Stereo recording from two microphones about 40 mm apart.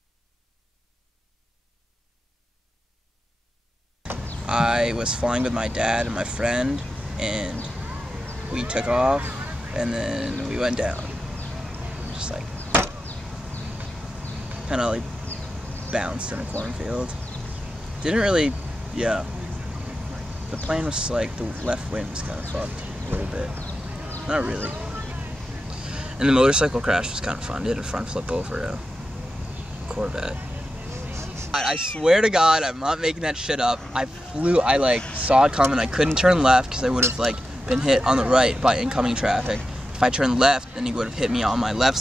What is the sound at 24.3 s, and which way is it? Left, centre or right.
Speech, right.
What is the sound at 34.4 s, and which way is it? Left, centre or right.
Speech, right.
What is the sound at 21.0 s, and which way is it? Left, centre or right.
Speech, right.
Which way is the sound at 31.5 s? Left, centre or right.
Centre.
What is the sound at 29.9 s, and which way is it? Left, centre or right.
Speech, centre.